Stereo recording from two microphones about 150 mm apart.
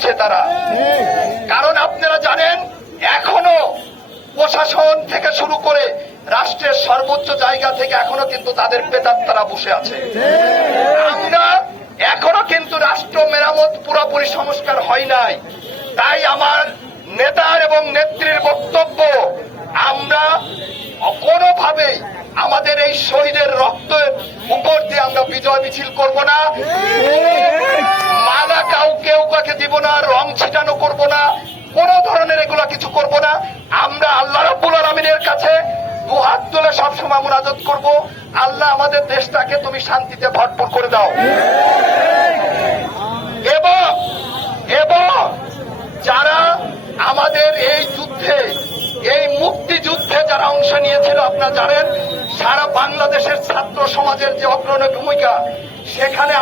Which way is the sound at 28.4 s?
10° right (ahead or behind).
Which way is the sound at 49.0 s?
10° right (ahead or behind).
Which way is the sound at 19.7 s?
10° right (ahead or behind).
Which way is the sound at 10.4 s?
40° left (ahead or behind).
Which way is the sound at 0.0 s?
10° right (ahead or behind).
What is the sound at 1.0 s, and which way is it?
Music, 10° right (ahead or behind).